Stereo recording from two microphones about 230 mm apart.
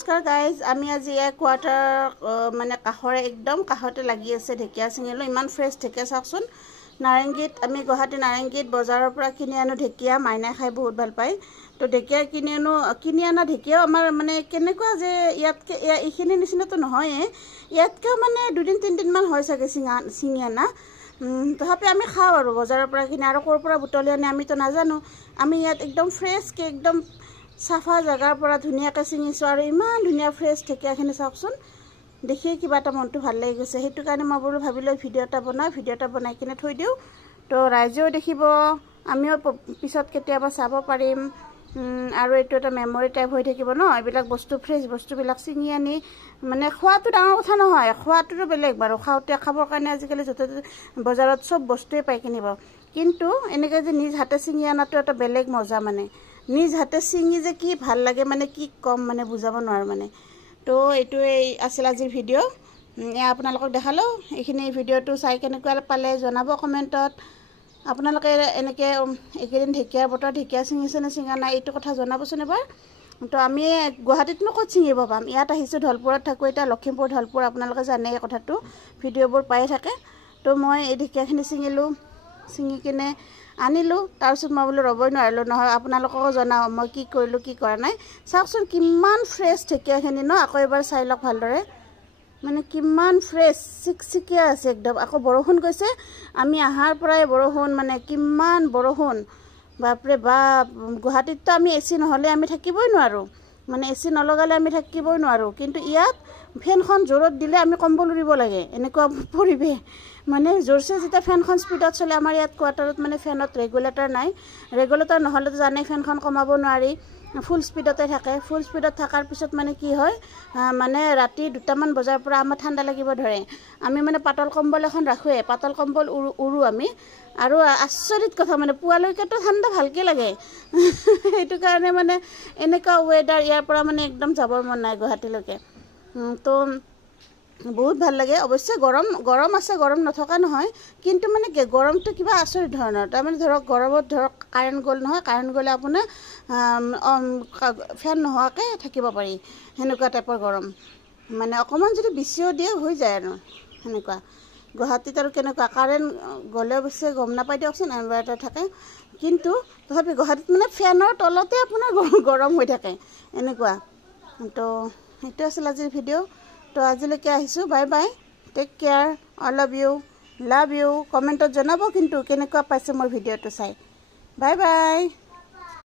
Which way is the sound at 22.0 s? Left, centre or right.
Left.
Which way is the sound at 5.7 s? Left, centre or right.
Centre.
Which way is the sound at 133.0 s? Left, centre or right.
Left.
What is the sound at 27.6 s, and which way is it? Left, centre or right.
A woman's voice, left.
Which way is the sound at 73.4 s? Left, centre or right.
Left.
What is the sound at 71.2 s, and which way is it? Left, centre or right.
A woman's voice, left.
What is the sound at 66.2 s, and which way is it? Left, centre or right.
Speech, centre.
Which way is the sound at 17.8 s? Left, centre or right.
Left.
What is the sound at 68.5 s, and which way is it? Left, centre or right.
A woman's voice, left.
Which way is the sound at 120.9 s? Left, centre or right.
Left.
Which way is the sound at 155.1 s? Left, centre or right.
Left.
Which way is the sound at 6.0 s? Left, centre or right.
Left.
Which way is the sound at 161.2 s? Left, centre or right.
Centre.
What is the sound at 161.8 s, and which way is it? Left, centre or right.
A woman's voice, centre.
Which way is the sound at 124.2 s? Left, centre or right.
Left.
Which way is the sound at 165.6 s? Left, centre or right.
Centre.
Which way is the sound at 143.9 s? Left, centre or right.
Centre.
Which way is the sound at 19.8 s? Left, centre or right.
Left.